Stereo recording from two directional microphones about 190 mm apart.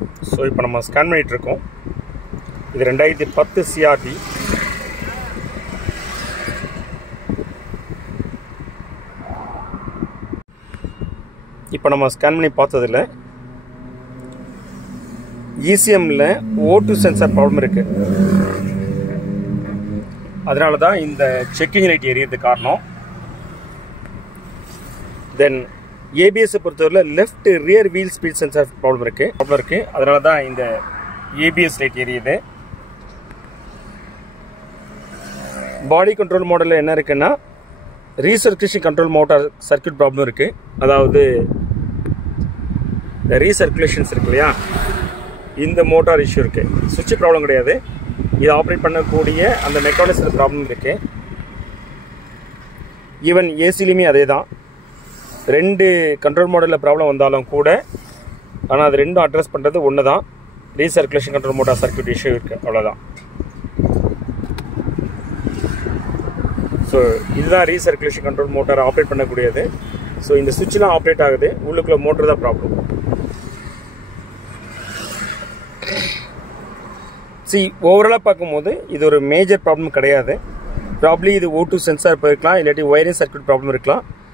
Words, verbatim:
So இப்போ நம்ம scan பண்ணிகிட்ருக்கோம். இது ரெண்டாயிரத்தி பத்து சிஆர்டி. இப்போ நம்ம ஸ்கேன் பண்ணி பார்த்ததில் இசிஎம்மில் ஓட்டு சென்சார் ப்ராப்ளம் இருக்குது. அதனால தான் இந்த செக்கிங் லைட் எரியறதுக்கு காரணம். தென் ஏபிஎஸ் பொறுத்தவரையில் left rear wheel speed sensor problem இருக்குது ப்ராப்ளம் இருக்குது அதனால தான் இந்த ஏபிஎஸ் லைட் எரியுது. பாடி கண்ட்ரோல் மாடலில் என்ன இருக்குன்னா recirculation control motor circuit problem இருக்குது. அதாவது இந்த ரீசர்க்குலேஷன்ஸ் இருக்கு இல்லையா, இந்த மோட்டார் இஷ்யூ இருக்குது. சுவிட்ச் ப்ராப்ளம் கிடையாது, இது ஆப்ரேட் பண்ணக்கூடிய அந்த மெக்கானிசம் ப்ராப்ளம் இருக்குது. ஈவன் ஏசிலையுமே அதே தான். ரெண்டு கண்ட்ரோல் மாடலில் ப்ராப்ளம் வந்தாலும் கூட ஆனால் அது ரெண்டும் அட்ரஸ் பண்ணுறது ஒன்று தான். Recirculation control motor circuit issue இருக்குது, அவ்வளோதான். ஸோ இதுதான் ரீசர்க்குலேஷன் கண்ட்ரோல் மோட்டார் ஆப்ரேட் பண்ணக்கூடியது. ஸோ இந்த சுவிட்ச்லாம் ஆப்ரேட் ஆகுது, உள்ளுக்குள்ள மோட்டர் தான் ப்ராப்ளம். சி ஓவராலாக பார்க்கும்போது இது ஒரு மேஜர் ப்ராப்ளம் கிடையாது. ப்ராப்ளி இது ஓ டூ சென்சார் போயிருக்கலாம், இல்லாட்டி ஒயரிங் சர்க்யூட் ப்ராப்ளம் இருக்கலாம்.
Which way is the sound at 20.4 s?
15° right (ahead or behind).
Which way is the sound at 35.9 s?
20° right (ahead or behind).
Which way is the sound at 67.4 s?
15° right (ahead or behind).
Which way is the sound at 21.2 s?
10° right (ahead or behind).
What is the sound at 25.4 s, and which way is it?
Speech, 15° right (ahead or behind).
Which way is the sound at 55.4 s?
20° right (ahead or behind).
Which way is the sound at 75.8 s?
20° right (ahead or behind).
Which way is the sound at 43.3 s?
15° right (ahead or behind).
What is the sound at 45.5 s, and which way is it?
Speech, 10° right (ahead or behind).